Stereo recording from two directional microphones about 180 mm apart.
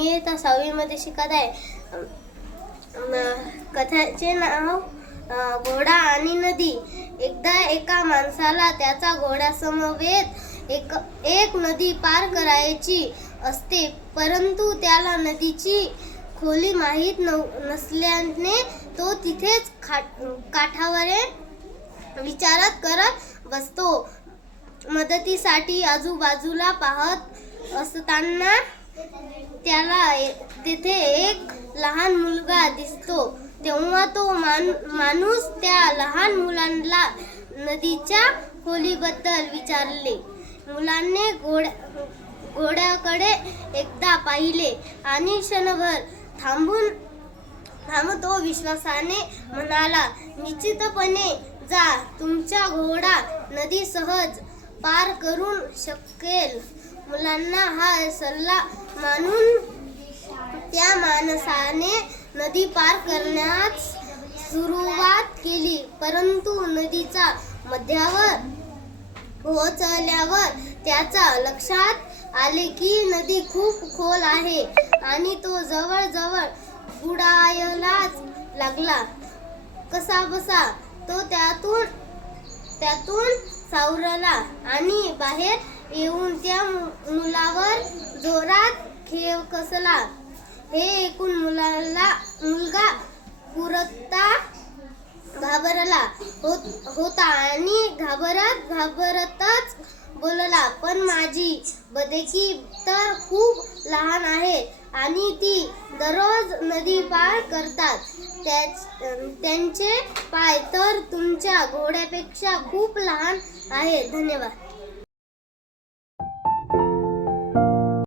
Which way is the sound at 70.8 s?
15° left (ahead or behind).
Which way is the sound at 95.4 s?
15° left (ahead or behind).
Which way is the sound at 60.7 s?
15° left (ahead or behind).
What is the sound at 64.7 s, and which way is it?
A child's voice, 15° left (ahead or behind).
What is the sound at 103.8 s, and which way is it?
A child's voice, 15° left (ahead or behind).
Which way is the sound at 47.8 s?
10° left (ahead or behind).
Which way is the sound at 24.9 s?
15° left (ahead or behind).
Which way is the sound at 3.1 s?
10° left (ahead or behind).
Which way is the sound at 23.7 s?
15° left (ahead or behind).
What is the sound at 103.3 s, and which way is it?
Speech, 35° left (ahead or behind).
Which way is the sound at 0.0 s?
20° left (ahead or behind).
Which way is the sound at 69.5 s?
15° left (ahead or behind).